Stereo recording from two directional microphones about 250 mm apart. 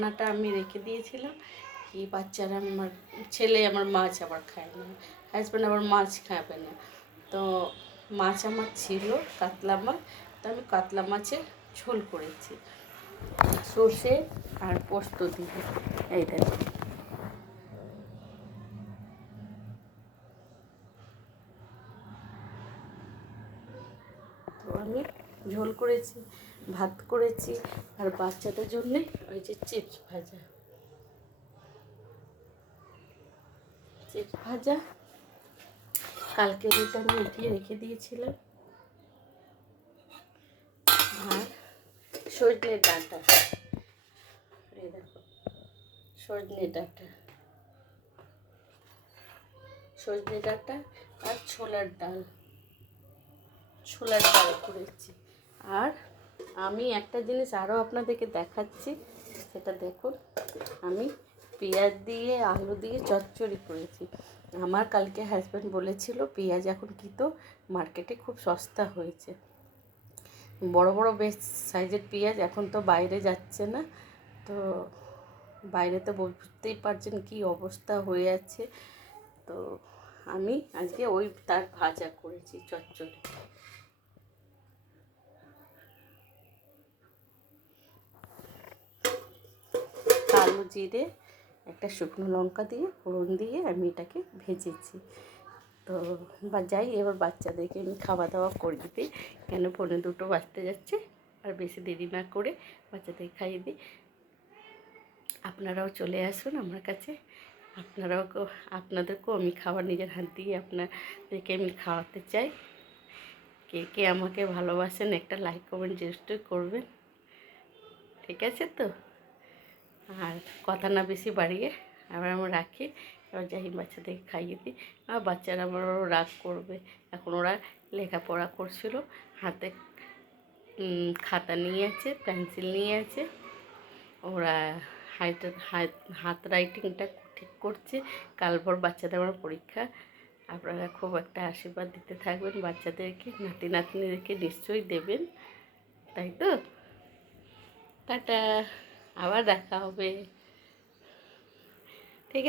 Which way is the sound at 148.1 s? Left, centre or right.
Centre.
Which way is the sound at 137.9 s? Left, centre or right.
Centre.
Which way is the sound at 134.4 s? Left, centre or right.
Centre.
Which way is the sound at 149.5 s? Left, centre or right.
Right.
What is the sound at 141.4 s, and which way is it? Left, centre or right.
Speech, centre.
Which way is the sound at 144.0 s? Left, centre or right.
Right.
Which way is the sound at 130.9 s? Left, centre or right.
Centre.